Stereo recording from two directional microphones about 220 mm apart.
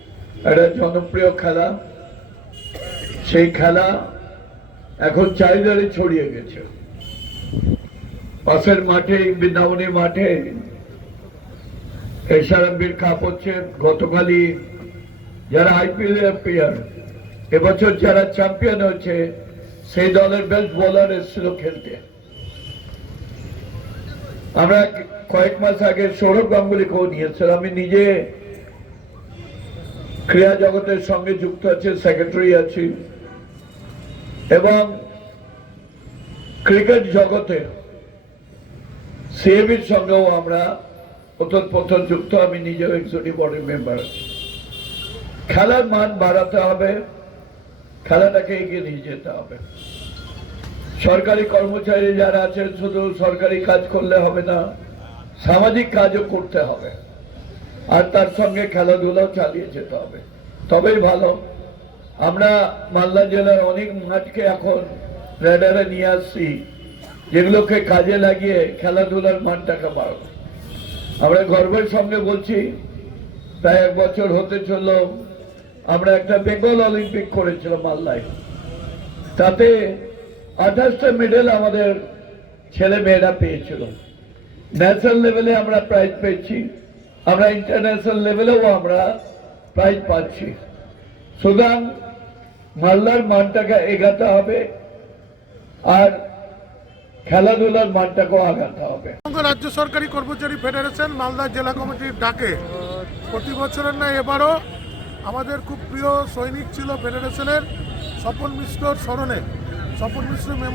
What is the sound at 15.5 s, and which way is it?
A man's voice, 50° left (ahead or behind).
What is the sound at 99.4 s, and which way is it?
Speech, 15° right (ahead or behind).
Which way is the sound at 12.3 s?
50° left (ahead or behind).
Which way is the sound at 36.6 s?
50° left (ahead or behind).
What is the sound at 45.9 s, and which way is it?
A man's voice, 50° left (ahead or behind).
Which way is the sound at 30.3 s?
50° left (ahead or behind).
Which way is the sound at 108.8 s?
20° right (ahead or behind).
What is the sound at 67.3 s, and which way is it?
A man's voice, 50° left (ahead or behind).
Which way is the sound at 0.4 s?
45° left (ahead or behind).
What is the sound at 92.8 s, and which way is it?
A man's voice, 45° left (ahead or behind).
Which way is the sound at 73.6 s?
50° left (ahead or behind).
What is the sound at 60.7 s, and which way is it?
A man's voice, 45° left (ahead or behind).